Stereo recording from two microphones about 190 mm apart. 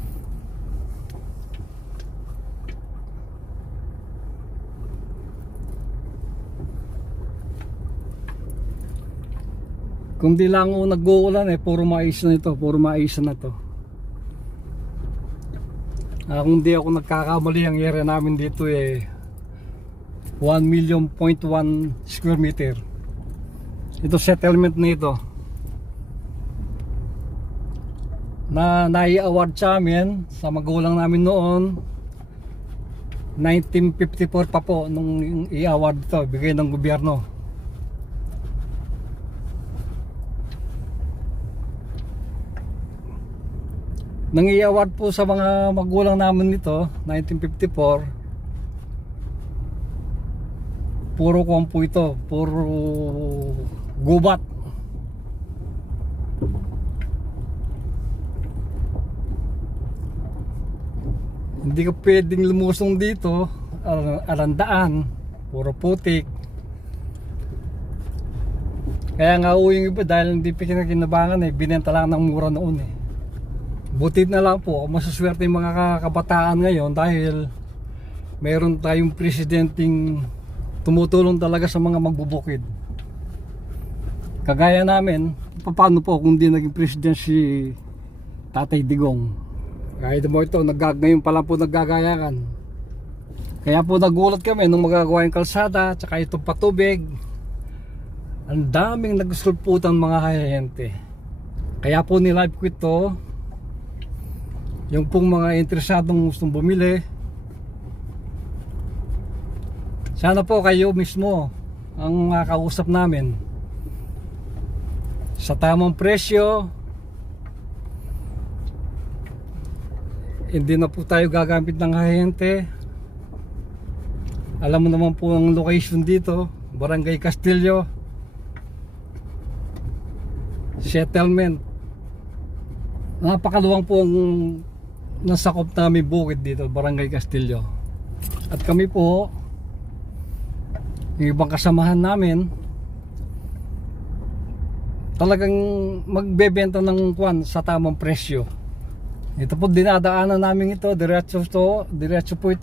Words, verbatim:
Kung di lang o nag-uulan eh, puro mais na ito, puro mais na to. Ah, kung di ako nagkakamali, ang area namin dito eh one million point one square meter. Ito settlement na ito. Na nai-award sa amin, sa magulang namin noon, nineteen fifty-four pa po nung i-award ito, bigay ng gobyerno. Nang i-award po sa mga magulang namin nito, nineteen fifty-four, puro kompo ito, puro gubat. Hindi ka pwedeng lumusong dito, alandaan, puro putik. Kaya nga yung iba dahil hindi pinakinabangan eh, binenta lang ng mura noon eh. Butit na lang po, masaswerte yung mga kabataan ngayon dahil meron tayong presidenting tumutulong talaga sa mga magbubukid. Kagaya namin, paano po kung di naging president si Tatay Digong? Kahit mo ito, naggag ngayon pa lang po naggagayakan. Kaya po nagulat kami nung magagawa yung kalsada, tsaka itong patubig. Ang daming nagsulputan mga hayente. Kaya po nilive ko ito. Yung pong mga interesadong gustong bumili, sana po kayo mismo ang makakausap namin sa tamang presyo. Hindi na po tayo gagamit ng ahente. Alam mo naman po ang location dito, Barangay Castillo, settlement. Napakaluwang po ang nasakop namin bukid dito, Barangay Castillo. At kami po, yung ibang kasamahan namin, talagang magbebenta ng kwan sa tamang presyo. Ito po dinadaanan namin ito, diretso to, diretso po ito.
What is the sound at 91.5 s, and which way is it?
Speech, 20° left (ahead or behind).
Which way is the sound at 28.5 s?
Centre (ahead or behind).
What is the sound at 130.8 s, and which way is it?
Speech, centre (ahead or behind).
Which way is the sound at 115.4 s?
Centre (ahead or behind).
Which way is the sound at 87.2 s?
15° right (ahead or behind).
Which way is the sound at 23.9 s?
10° right (ahead or behind).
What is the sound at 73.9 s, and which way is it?
Speech, centre (ahead or behind).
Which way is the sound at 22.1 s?
Centre (ahead or behind).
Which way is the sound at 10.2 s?
5° right (ahead or behind).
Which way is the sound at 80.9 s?
Centre (ahead or behind).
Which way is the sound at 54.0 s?
5° right (ahead or behind).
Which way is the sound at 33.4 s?
Centre (ahead or behind).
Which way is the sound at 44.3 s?
Centre (ahead or behind).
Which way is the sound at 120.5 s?
Centre (ahead or behind).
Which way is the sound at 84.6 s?
5° right (ahead or behind).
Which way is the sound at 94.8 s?
15° right (ahead or behind).